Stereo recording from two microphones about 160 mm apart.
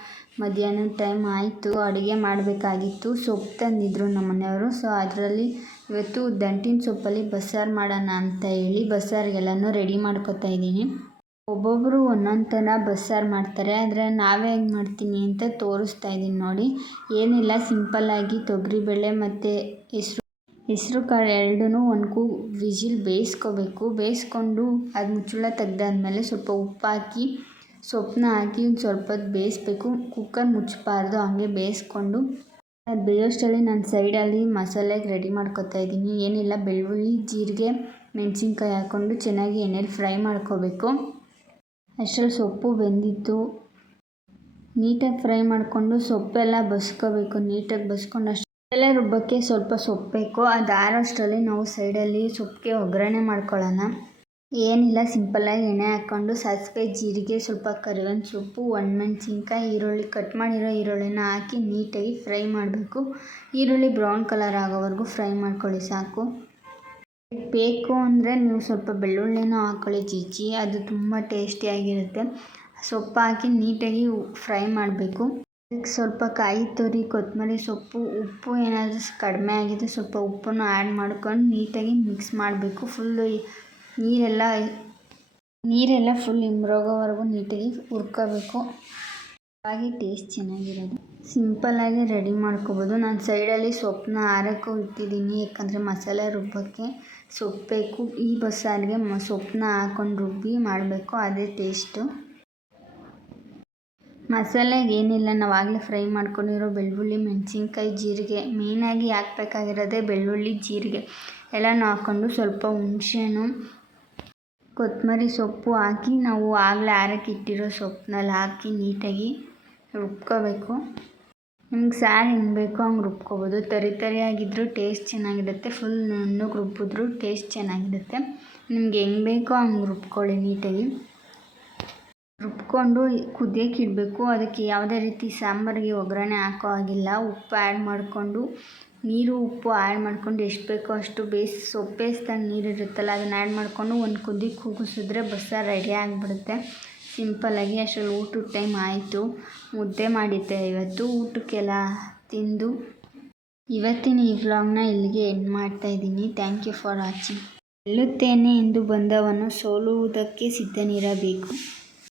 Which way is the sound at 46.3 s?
25° right (ahead or behind).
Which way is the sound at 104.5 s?
25° right (ahead or behind).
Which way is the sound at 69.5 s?
20° right (ahead or behind).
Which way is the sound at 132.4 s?
15° right (ahead or behind).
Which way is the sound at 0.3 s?
25° right (ahead or behind).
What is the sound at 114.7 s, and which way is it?
A woman's voice, 20° right (ahead or behind).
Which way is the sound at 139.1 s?
10° right (ahead or behind).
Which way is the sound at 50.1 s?
15° right (ahead or behind).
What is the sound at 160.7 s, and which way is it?
A woman's voice, 20° right (ahead or behind).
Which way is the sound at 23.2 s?
25° right (ahead or behind).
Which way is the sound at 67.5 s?
25° right (ahead or behind).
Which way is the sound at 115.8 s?
15° right (ahead or behind).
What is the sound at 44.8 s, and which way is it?
A woman's voice, 30° right (ahead or behind).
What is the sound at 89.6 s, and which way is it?
A woman's voice, 25° right (ahead or behind).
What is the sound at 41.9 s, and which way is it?
A woman's voice, 30° right (ahead or behind).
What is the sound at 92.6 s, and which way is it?
A woman's voice, 20° right (ahead or behind).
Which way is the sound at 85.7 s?
40° right (ahead or behind).